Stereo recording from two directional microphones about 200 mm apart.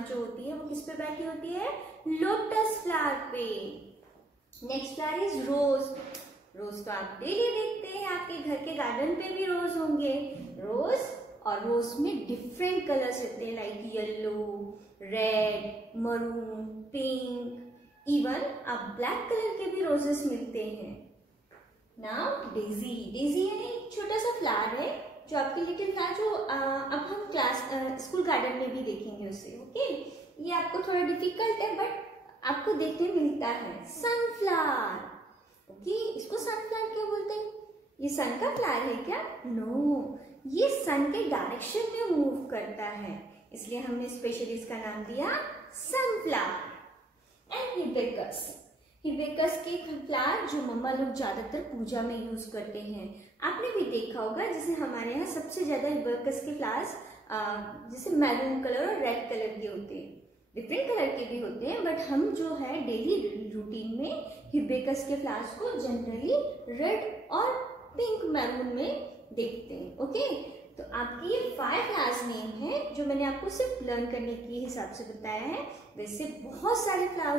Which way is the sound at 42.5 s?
10° left (ahead or behind).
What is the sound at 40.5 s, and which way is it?
A woman's voice, 15° left (ahead or behind).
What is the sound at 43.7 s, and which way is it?
A woman's voice, 10° left (ahead or behind).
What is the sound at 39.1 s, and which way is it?
A woman's voice, 15° left (ahead or behind).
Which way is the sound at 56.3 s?
10° left (ahead or behind).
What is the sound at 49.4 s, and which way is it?
A woman's voice, 25° left (ahead or behind).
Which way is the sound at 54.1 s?
10° left (ahead or behind).